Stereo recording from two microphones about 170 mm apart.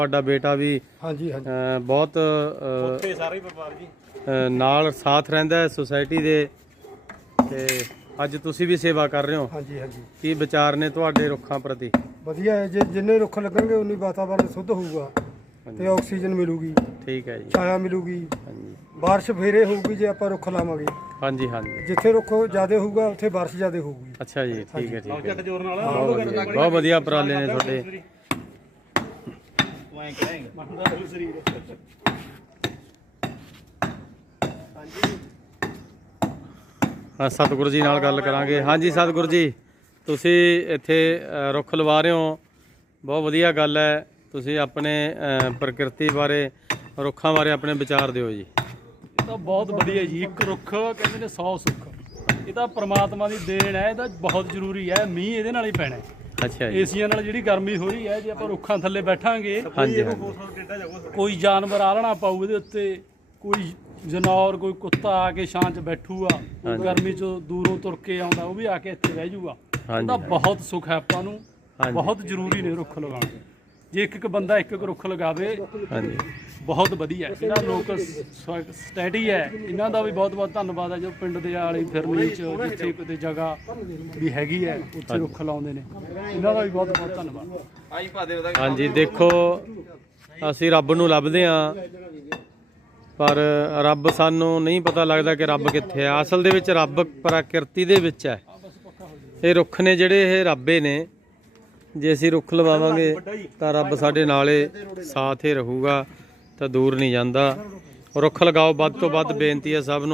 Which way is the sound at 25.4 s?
50° right (ahead or behind).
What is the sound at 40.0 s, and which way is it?
A man's voice, centre (ahead or behind).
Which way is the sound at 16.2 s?
Centre (ahead or behind).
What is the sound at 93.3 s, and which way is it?
A man's voice, 10° right (ahead or behind).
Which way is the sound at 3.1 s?
35° right (ahead or behind).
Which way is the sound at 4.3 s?
10° right (ahead or behind).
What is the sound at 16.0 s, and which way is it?
Speech, 10° right (ahead or behind).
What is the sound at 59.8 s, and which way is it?
Speech, 5° left (ahead or behind).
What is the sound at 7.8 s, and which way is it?
Speech, 15° right (ahead or behind).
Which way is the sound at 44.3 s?
5° left (ahead or behind).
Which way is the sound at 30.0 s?
55° right (ahead or behind).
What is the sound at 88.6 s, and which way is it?
A man's voice, centre (ahead or behind).